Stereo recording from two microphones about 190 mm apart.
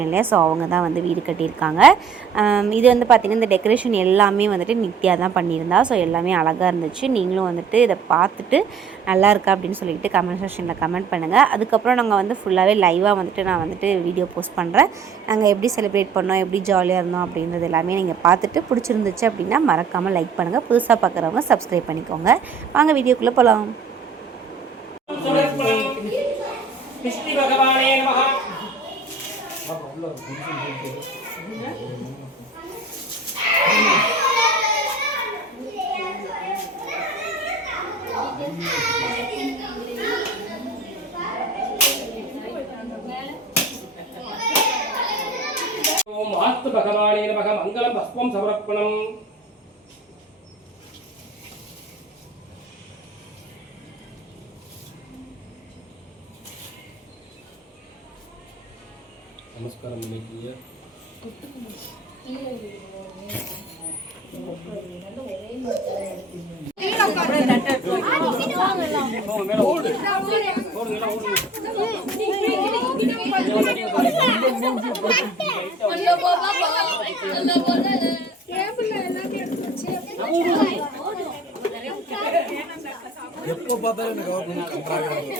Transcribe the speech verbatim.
இல்லையா, ஸோ அவங்க தான் வந்து வீடு கட்டியிருக்காங்க. இது வந்து பார்த்திங்கன்னா இந்த டெக்கரேஷன் எல்லாமே வந்துட்டு நித்யா தான் பண்ணியிருந்தா. ஸோ எல்லாமே அழகாக இருந்துச்சு. நீங்களும் வந்துட்டு இதை பார்த்துட்டு நல்லா இருக்கா அப்படின்னு சொல்லிட்டு கமெண்ட் செக்ஷனில் கமெண்ட் பண்ணுங்கள். அதுக்கப்புறம் நாங்கள் வந்து ஃபுல்லாகவே லைவாக வந்துட்டு நான் வந்துட்டு வீடியோ போஸ்ட் பண்ணுறேன். நாங்கள் எப்படி செலிப்ரேட் பண்ணோம், எப்படி ஜாலியாக இருந்தோம் அப்படின்றது எல்லாமே நீங்கள் பார்த்துட்டு பிடிச்சிருந்துச்சு அப்படின்னா மறக்காமல் லைக் பண்ணுங்கள். புதுசாக பார்க்குறவங்க சப்ஸ்கிரைப் பண்ணிக்கோங்க. வாங்க வீடியோக்குள்ளே போகலாம். விஷ்ணு பகவானே நமஹ. ஓம் ஆஸ்து பகவானே நமஹ. மங்களம் பஸ்பம் சமர்ப்பணம். नमस्कार பண்ணிக்கீங்க. எப்போ பார்த்தாலும் எனக்கு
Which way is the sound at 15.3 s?
20° right (ahead or behind).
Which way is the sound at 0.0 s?
10° right (ahead or behind).